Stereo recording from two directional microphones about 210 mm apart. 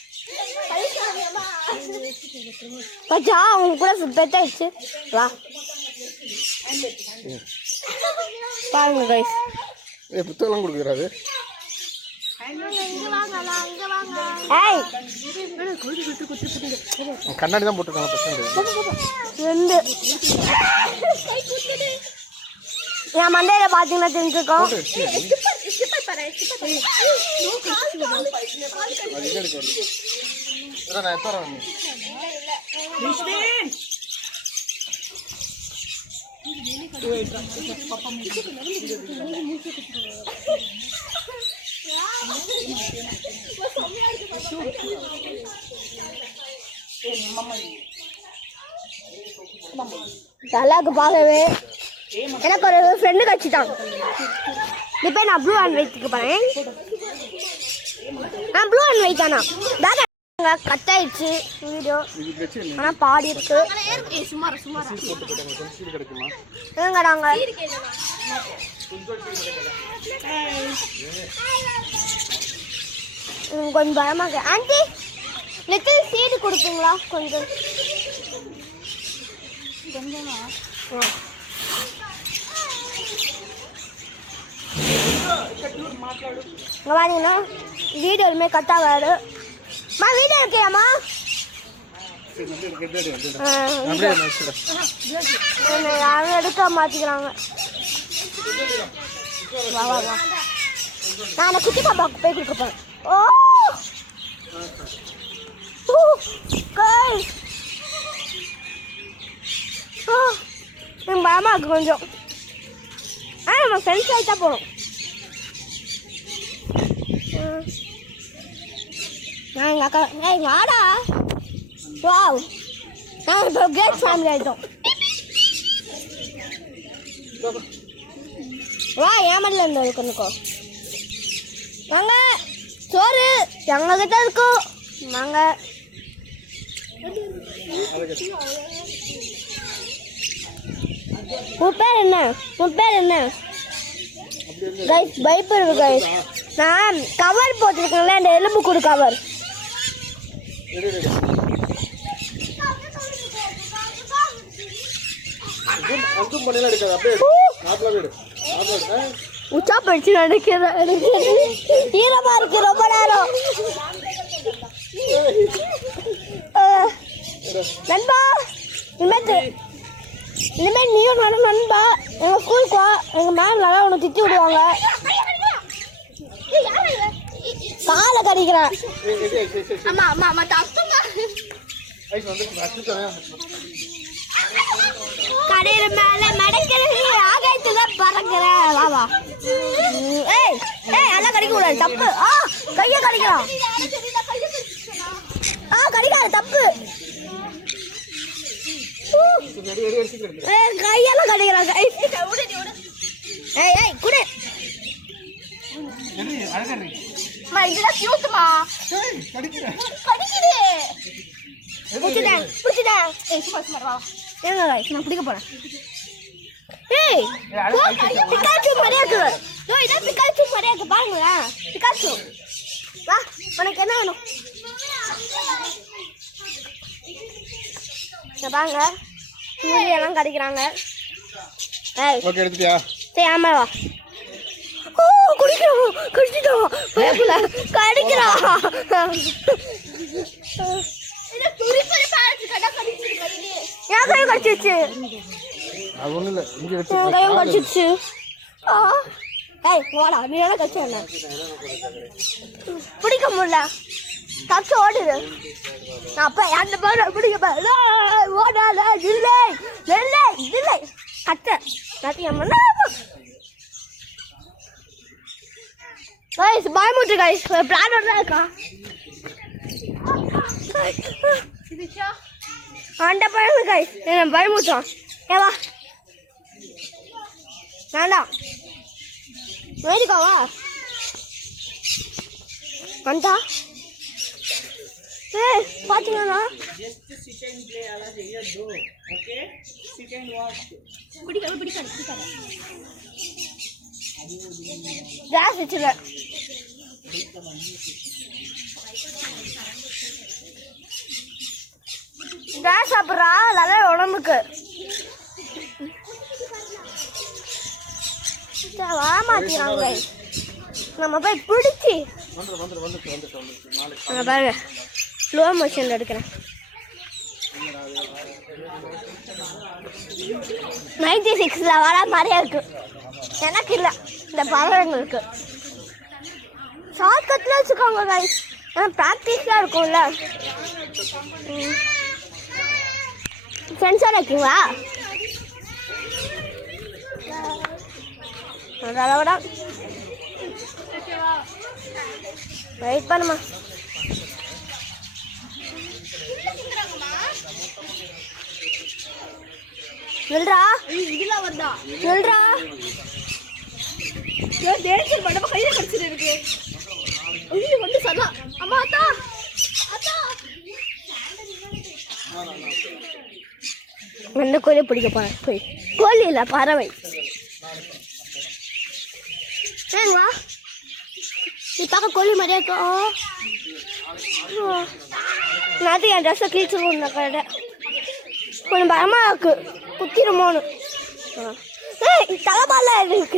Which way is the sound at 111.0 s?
10° left (ahead or behind).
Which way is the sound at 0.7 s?
30° left (ahead or behind).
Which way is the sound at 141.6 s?
30° left (ahead or behind).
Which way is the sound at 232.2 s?
35° right (ahead or behind).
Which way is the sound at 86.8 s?
10° left (ahead or behind).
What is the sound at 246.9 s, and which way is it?
Speech, 25° left (ahead or behind).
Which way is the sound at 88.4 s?
15° left (ahead or behind).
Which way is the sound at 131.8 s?
25° left (ahead or behind).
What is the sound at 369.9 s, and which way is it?
Speech, 50° right (ahead or behind).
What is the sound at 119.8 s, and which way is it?
Speech, 25° left (ahead or behind).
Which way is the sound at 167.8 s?
15° left (ahead or behind).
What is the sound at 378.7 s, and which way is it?
Speech, centre (ahead or behind).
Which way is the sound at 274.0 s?
Centre (ahead or behind).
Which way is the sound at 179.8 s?
55° right (ahead or behind).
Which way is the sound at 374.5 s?
5° left (ahead or behind).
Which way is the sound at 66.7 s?
10° left (ahead or behind).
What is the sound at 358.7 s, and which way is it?
Speech, centre (ahead or behind).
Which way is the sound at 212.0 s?
35° left (ahead or behind).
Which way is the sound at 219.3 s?
35° left (ahead or behind).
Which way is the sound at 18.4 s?
20° right (ahead or behind).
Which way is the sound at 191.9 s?
15° left (ahead or behind).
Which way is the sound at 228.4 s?
5° right (ahead or behind).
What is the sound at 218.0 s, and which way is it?
Speech, 45° left (ahead or behind).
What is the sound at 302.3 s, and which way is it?
Speech, 10° left (ahead or behind).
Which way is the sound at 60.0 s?
Centre (ahead or behind).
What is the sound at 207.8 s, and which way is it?
A child's voice, 10° left (ahead or behind).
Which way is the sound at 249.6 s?
25° left (ahead or behind).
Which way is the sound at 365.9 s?
10° right (ahead or behind).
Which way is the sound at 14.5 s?
25° right (ahead or behind).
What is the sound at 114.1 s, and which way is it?
Speech, 20° left (ahead or behind).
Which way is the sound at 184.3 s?
35° left (ahead or behind).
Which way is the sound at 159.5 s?
15° left (ahead or behind).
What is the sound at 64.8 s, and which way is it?
Speech, 30° right (ahead or behind).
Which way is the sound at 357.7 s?
20° left (ahead or behind).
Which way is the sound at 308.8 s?
10° left (ahead or behind).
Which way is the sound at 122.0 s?
25° left (ahead or behind).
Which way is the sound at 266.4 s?
5° right (ahead or behind).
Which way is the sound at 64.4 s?
20° right (ahead or behind).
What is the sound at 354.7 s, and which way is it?
A woman's voice, 25° left (ahead or behind).